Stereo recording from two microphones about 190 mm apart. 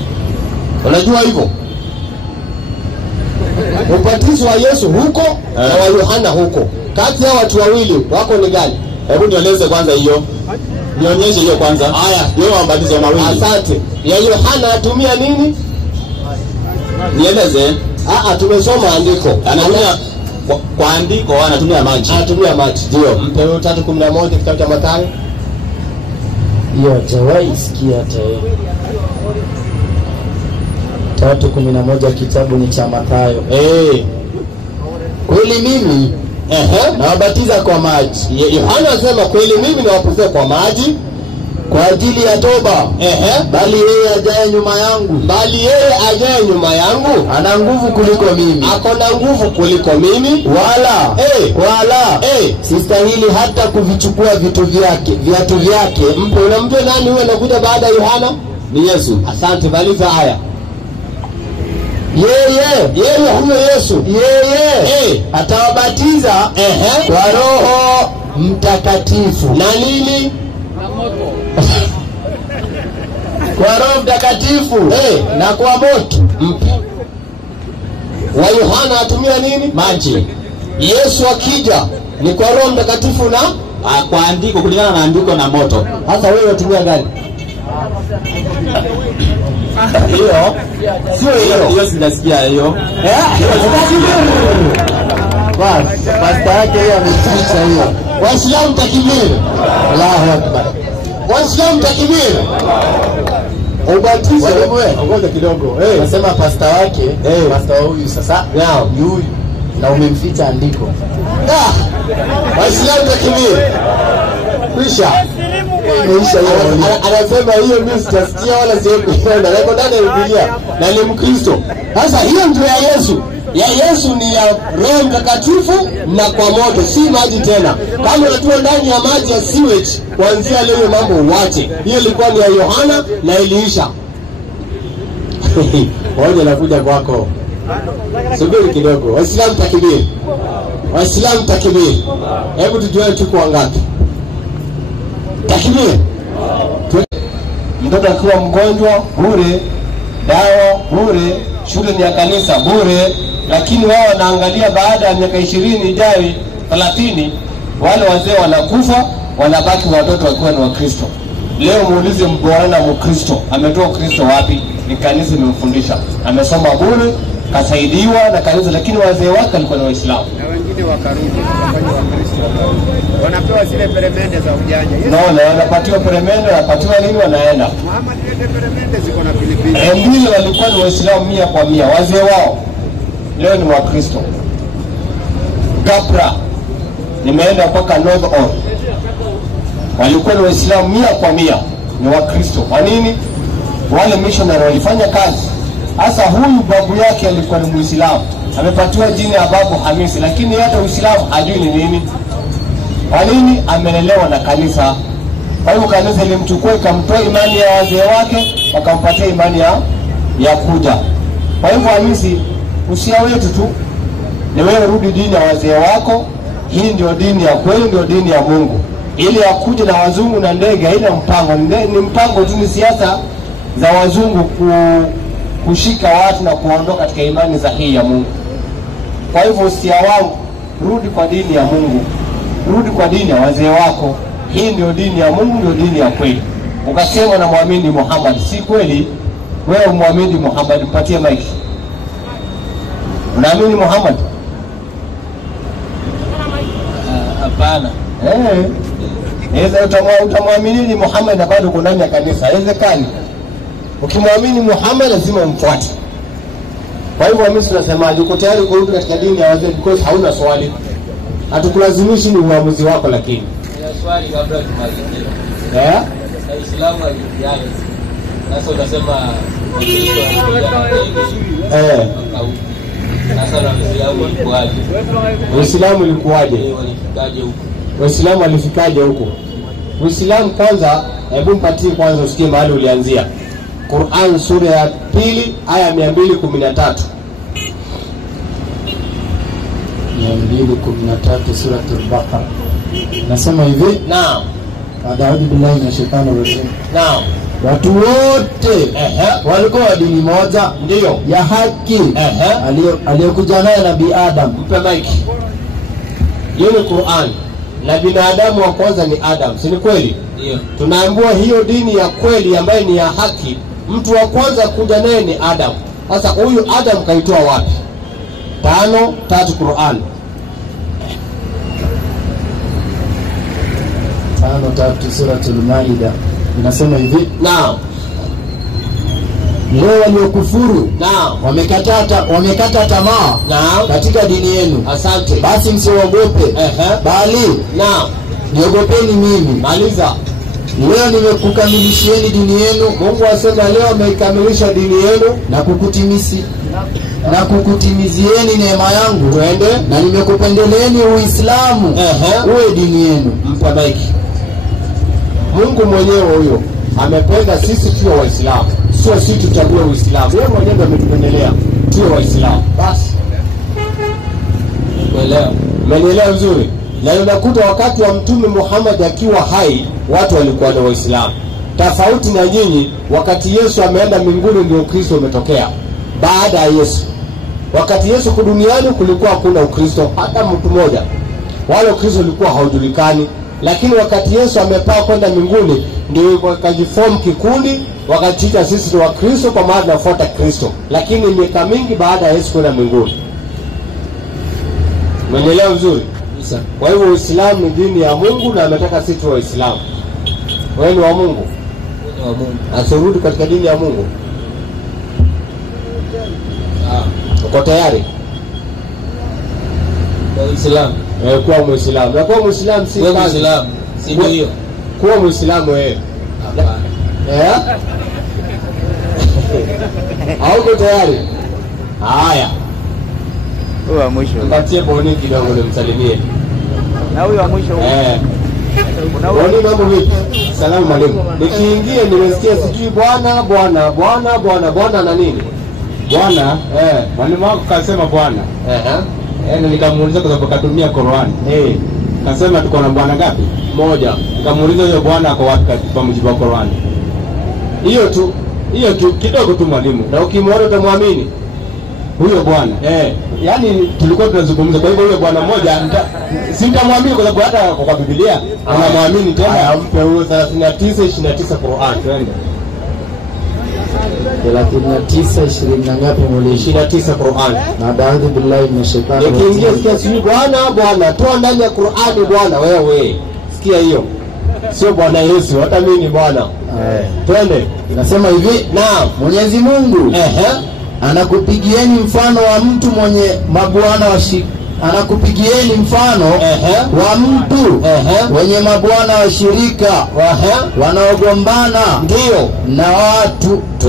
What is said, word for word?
Unajua hivyo? Ubatizo wa Yesu huko na wa Yohana huko. Kati ya watu wawili wako ni gani? Hebu nieleze kwanza hiyo. Nionyeshe hiyo kwanza. Haya, hiyo mabatizo mawili. Asante. Ya Yohana atumia nini? Nieleze. Ah ah, tumesoma andiko. Anatumia kwa, kwa andiko anatumia maji. Anatumia maji. Ndio. Mathayo tatu kumi na moja kitabu cha Mathayo. Hiyo jawahi sikia tayari. tatu kumi na moja kitabu ni cha Mathayo. Eh. Kweli mimi ehe nawabatiza kwa maji. Yohana anasema kweli mimi nawabatiza kwa maji kwa ajili ya toba. Ehe. Bali yeye ajaye nyuma yangu, bali yeye ajaye nyuma yangu ana nguvu kuliko mimi. Ako na nguvu kuliko mimi. Wala eh wala eh sistahili hata kuvichukua vitu vyake, viatu vyake. Mpo unamjua nani huyo anakuja baada ya Yohana? Ni Yesu. Asante, baliza haya. Yeye yeye huyo Yesu yeye eh atawabatiza ehe kwa Roho Mtakatifu na nini? Na moto. Kwa Roho Mtakatifu eh na kwa moto. Wa Yohana atumia nini? Maji. Yesu akija ni kwa Roho Mtakatifu na a, kwa andiko, kulingana na andiko na moto. Sasa wewe unatumia gani? Hiyo sio hiyo, hiyo sinasikia hiyo. Eh? Bas, pasta yake hiyo ametisha hiyo. Waislamu takbir. Allahu Akbar. Waislamu takbir. Ubatizo wewe, ngoja kidogo. Eh, nasema pasta wake, eh, pasta huyu sasa. Nao, huyu na umemficha andiko. Ah! Waislamu takbir. Kisha anasema hiyo mimi sitasikia wala sioni. Nako ndani ya Biblia na ni Mkristo. Sasa hiyo ndio ya Yesu. Ya Yesu ni ya Roho Mtakatifu na kwa moto, si maji tena. Kama unatoa ndani ya maji ya sewage, kuanzia leo mambo uache. Hiyo ilikuwa ni ya Yohana na iliisha. Waje nakuja kwako. Subiri kidogo. Waislamu takbir. Waislamu takbir. Hebu tujue tuko wangapi. Takbir. Mtoto akiwa mgonjwa bure, dawa bure, shule ni ya kanisa bure, lakini wao wanaangalia baada ya miaka ishirini ijayo thelathini wale wazee wanakufa, wanabaki watoto wakiwa ni Wakristo. Leo muulize mbwana Mkristo, ametoa Kristo wapi? Ni kanisa limemfundisha. Amesoma bure, kasaidiwa na kanisa, lakini wazee wake walikuwa ni Waislamu. Na wengine wakarudi kufanya Wakristo. Wanapewa zile peremende za ujanja. Naona wanapatiwa peremende, wanapatiwa nini, wanaenda. Muhammad yeye peremende ziko na pilipili. Ndio walikuwa ni Waislamu mia kwa mia, wazee wao. Leo ni Wakristo. Gapra nimeenda mpaka North Or. Walikuwa ni Waislamu mia kwa mia, ni Wakristo. Kwa nini? Wale missionary walifanya kazi. Hasa huyu babu yake alikuwa ni Muislamu. Amepatiwa jina ya Babu Hamisi, lakini hata Uislamu hajui ni nini. Kwa nini? Amelelewa na kanisa. Kwa hiyo kanisa ilimchukua ikamtoa imani ya wazee wake, wakampatia imani ya ya kuja. Kwa hivyo Hamisi, usia wetu tu ni wewe rudi dini ya wazee wako. Hii ndio dini ya kweli, ndio dini ya Mungu. Ili akuje na wazungu na ndege haina mpango, ni mpango tu, ni siasa za wazungu ku, kushika watu na kuondoka katika imani za hii ya Mungu. Kwa hivyo usia wangu, rudi kwa dini ya Mungu. Rudi kwa dini ya wazee wako. Hii ndio dini ya Mungu, ndio dini ya kweli. Ukasema na muamini Muhammad, si kweli? Wewe muamini Muhammad, mpatie maiki. Unaamini Muhammad? Hapana. Uh, eh. Eza utamwamini Muhammad na bado uko ndani ya kanisa. Haiwezekani. Ukimwamini Muhammad lazima umfuate. Kwa hivyo mimi tunasemaje, uko tayari kurudi katika dini ya wazee because hauna swali. Hatukulazimishi, ni uamuzi wako. Lakini ya swali kabla tumalizie. Eh? Uislamu ni yale. Sasa unasema eh sasa na Uislamu ulikuwaje? Uislamu ulikuwaje? Walifikaje huko? Uislamu alifikaje huko? Uislamu kwanza, hebu mpatie kwanza usikie mahali ulianzia. Qur'an sura ya pili aya mia mbili kumi na tatu. mia mbili kumi na tatu sura al-Baqara. Nasema hivi, naam. A'udhu billahi minash shaitani rajim. Naam. Watu wote ehe walikuwa wa dini moja, ndio ya haki, ehe aliyokuja naye Nabii Adam. Mpe maiki. Hiyo ni Qur'an. Na binadamu wa kwanza ni Adam, si ni kweli? Ndio. Tunaambiwa hiyo dini ya kweli ambayo ni ya haki, mtu wa kwanza kuja naye ni Adam. Sasa huyu Adam kaitoa wapi? Tano tatu Qur'an. Tano tatu suratul Maida. Inasema hivi, naam. Leo waliokufuru, naam, wamekata wamekata tamaa, naam, katika dini yenu. Asante. Basi msiogope, ehe, bali naam, niogopeni mimi. Maliza. Leo nimekukamilishieni dini yenu. Mungu asema leo ameikamilisha dini yenu na kukutimisi na kukutimizieni neema yangu. Twende. Na nimekupendeleeni Uislamu uwe dini yenu. Mtabaiki. Mungu mwenyewe huyo amependa sisi tuwe Waislamu, sio sisi tuchague Uislamu. Yeye mwenyewe ametupendelea tuwe Waislamu. Basi. Umeelewa? Umeelewa vizuri? Na unakuta wakati wa Mtume Muhammad akiwa hai, watu walikuwa ni Waislamu. Tofauti na nyinyi, wakati Yesu ameenda mbinguni ndio Ukristo umetokea. Baada ya Yesu, wakati Yesu kuduniani kulikuwa hakuna Ukristo hata mtu mmoja. Wale Ukristo walikuwa haujulikani. Lakini wakati Yesu amepaa kwenda mbinguni ndio wakajiform kikundi, wakajiita sisi ni Wakristo kwa maana tunafuata Kristo. Lakini miaka mingi baada ya Yesu kwenda mbinguni. Umeelewa vizuri? Kwa hivyo Uislamu ni dini ya Mungu na ametaka sisi tuwe Waislamu. Wewe ni wa Mungu. Ni wa Mungu. Asurudi katika dini ya Mungu. Ah, uko tayari? Kwa Uislamu. Eh, kuwa Muislamu. Na kuwa Muislamu si kuwa Muislamu. Si ndio hiyo? Kuwa Muislamu wewe. Hapana. Eh? Hauko tayari? Haya. Huyo mwisho. Mpatie boni kidogo nimsalimie. Na huyo mwisho. Eh. Boni mambo vipi? Salamu alaykum. Nikiingia nimesikia sijui bwana bwana bwana bwana bwana na nini? Bwana eh mwalimu wako kasema bwana. Eh eh. Eh nikamuuliza kwa sababu katumia Qur'an. Eh. Kasema tuko na bwana ngapi? Moja. Nikamuuliza huyo bwana kwa wapi kwa mujibu wa Qur'an. Hiyo tu. Hiyo tu kidogo tu mwalimu. Na ukimwona utamwamini huyo bwana. Eh, yani tulikuwa tunazungumza, kwa hivyo huyo bwana mmoja sitamwamini kwa sababu hata kwa Biblia anamwamini tena. Ampe huyo thelathini na tisa ishirini na tisa Qur'an. Twende. thelathini na tisa ishirini na ngapi mwalimu? ishirini na tisa Qur'an. Na baadhi billahi minashaitani. Nikiingia sikia sijui bwana bwana toa ndani ya Qur'ani bwana wewe. Sikia hiyo. Sio Bwana Yesu, hata mimi ni bwana. Eh, twende. Inasema hivi, naam, Mwenyezi Mungu ehe anakupigieni mfano wa mtu mwenye mabwana wa shi anakupigieni mfano ehe wa mtu ehe wenye mabwana wa shirika ehe wanaogombana ndio na watu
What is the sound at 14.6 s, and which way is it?
A man's voice, 25° right (ahead or behind).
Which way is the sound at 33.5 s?
25° right (ahead or behind).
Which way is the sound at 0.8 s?
25° right (ahead or behind).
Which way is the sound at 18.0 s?
25° right (ahead or behind).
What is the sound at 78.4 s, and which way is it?
A man's voice, 25° right (ahead or behind).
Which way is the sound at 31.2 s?
25° right (ahead or behind).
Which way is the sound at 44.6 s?
25° right (ahead or behind).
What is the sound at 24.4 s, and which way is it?
Speech, 25° right (ahead or behind).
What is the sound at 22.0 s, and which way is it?
A man's voice, 25° right (ahead or behind).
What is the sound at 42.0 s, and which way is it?
Speech, 25° right (ahead or behind).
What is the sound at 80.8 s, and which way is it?
A man's voice, 25° right (ahead or behind).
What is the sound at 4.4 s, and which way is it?
A man's voice, 25° right (ahead or behind).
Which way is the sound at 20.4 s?
25° right (ahead or behind).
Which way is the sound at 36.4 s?
25° right (ahead or behind).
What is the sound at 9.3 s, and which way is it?
A man's voice, 25° right (ahead or behind).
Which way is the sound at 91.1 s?
10° left (ahead or behind).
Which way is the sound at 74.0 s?
25° right (ahead or behind).